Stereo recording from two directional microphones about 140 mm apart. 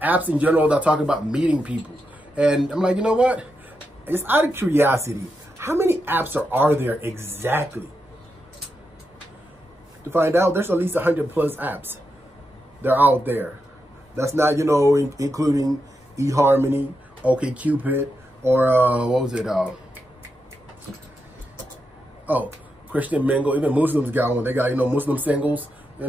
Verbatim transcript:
apps in general that talk about meeting people. And I'm like, you know what? Just out of curiosity, how many apps are, are there exactly? To find out, there's at least one hundred plus apps. They're out there. That's not, you know, in, including eHarmony, OkCupid, or uh, what was it? Uh, oh, Christian Mingle. Even Muslims got one. They got, you know, Muslim singles. You know,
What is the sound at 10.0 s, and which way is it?
Speech, 15° right (ahead or behind).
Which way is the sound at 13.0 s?
15° right (ahead or behind).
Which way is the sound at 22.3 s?
10° right (ahead or behind).